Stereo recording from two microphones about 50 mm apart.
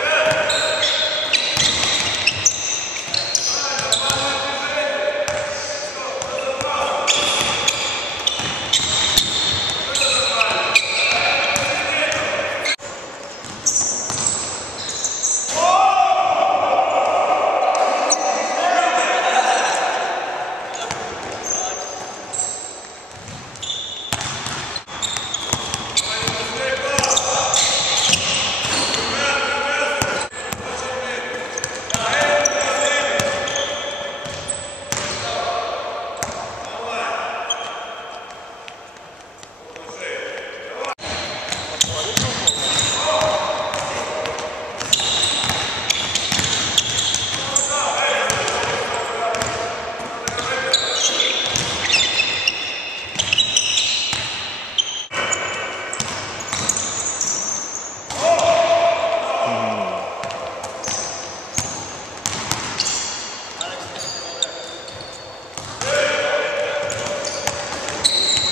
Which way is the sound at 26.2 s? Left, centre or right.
Left.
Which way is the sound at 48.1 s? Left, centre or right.
Centre.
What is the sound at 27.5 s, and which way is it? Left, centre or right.
Basketball bounce, centre.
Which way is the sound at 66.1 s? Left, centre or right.
Centre.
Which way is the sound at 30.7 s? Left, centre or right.
Centre.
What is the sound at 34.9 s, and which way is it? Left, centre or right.
Basketball bounce, centre.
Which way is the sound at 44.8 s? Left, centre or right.
Centre.